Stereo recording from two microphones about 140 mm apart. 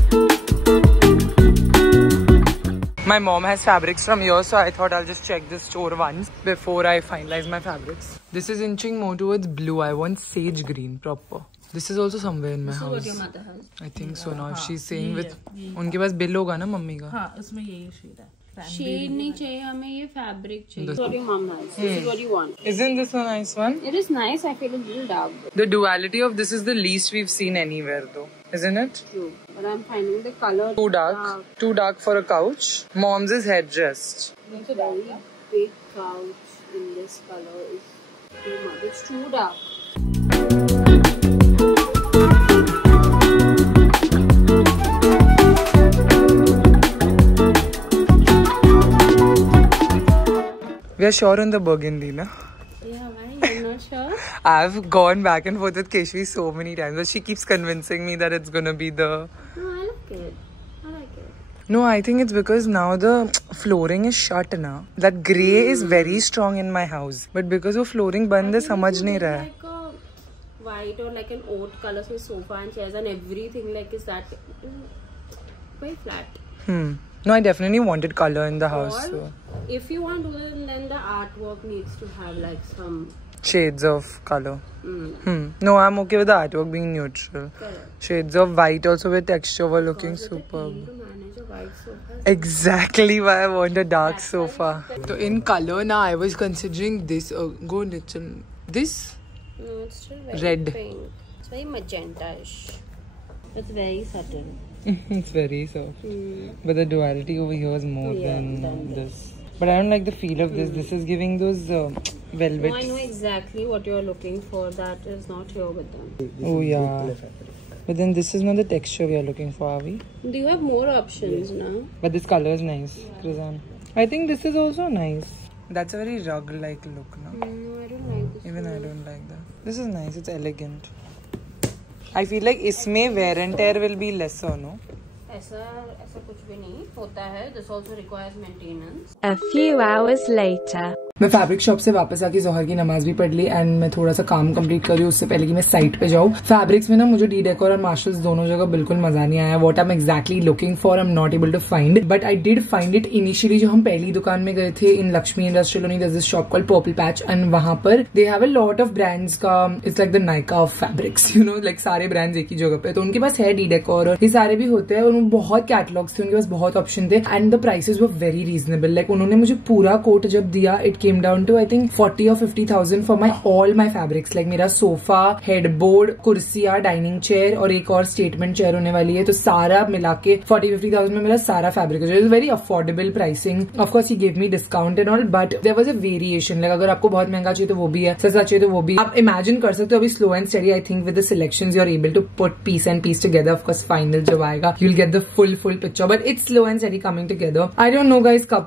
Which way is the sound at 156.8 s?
15° right (ahead or behind).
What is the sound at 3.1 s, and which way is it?
Speech, 10° right (ahead or behind).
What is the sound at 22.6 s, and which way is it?
Speech, 15° right (ahead or behind).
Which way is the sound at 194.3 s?
15° right (ahead or behind).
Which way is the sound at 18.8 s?
90° right.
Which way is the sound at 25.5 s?
10° right (ahead or behind).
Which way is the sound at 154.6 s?
15° right (ahead or behind).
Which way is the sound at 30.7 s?
35° right (ahead or behind).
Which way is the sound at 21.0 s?
45° left (ahead or behind).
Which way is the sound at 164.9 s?
15° right (ahead or behind).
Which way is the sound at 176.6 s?
10° right (ahead or behind).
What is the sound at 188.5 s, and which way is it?
Speech, 10° right (ahead or behind).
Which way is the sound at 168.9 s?
15° right (ahead or behind).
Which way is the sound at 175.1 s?
10° left (ahead or behind).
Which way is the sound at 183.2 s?
10° right (ahead or behind).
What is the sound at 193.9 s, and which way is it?
A woman's voice, 10° left (ahead or behind).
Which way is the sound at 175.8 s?
10° right (ahead or behind).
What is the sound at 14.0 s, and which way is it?
Speech, centre (ahead or behind).